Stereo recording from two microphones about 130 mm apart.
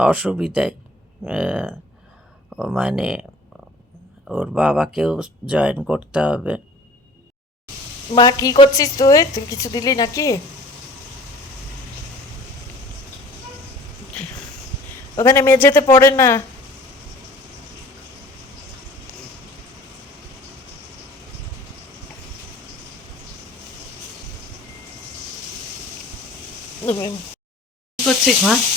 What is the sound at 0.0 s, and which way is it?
Speech, 10° right (ahead or behind).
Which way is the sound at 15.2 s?
20° left (ahead or behind).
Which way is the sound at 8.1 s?
30° left (ahead or behind).